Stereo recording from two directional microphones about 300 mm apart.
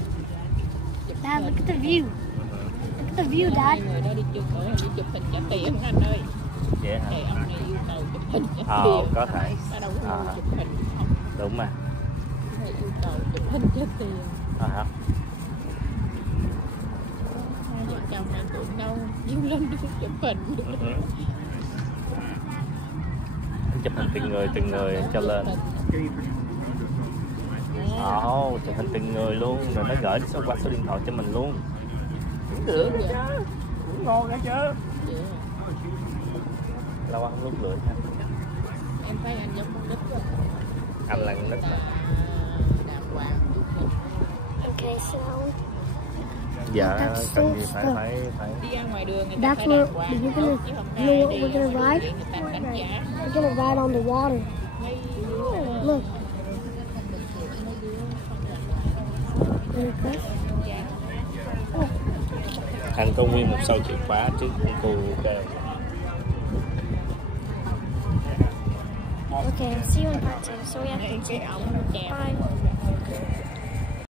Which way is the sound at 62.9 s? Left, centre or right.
Centre.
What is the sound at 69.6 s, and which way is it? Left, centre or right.
Speech, centre.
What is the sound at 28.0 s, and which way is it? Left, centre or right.
Speech, centre.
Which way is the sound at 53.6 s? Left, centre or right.
Centre.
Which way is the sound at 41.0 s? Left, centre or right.
Centre.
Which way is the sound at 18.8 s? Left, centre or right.
Centre.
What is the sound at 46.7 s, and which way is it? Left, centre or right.
A woman's voice, centre.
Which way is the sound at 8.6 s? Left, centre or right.
Centre.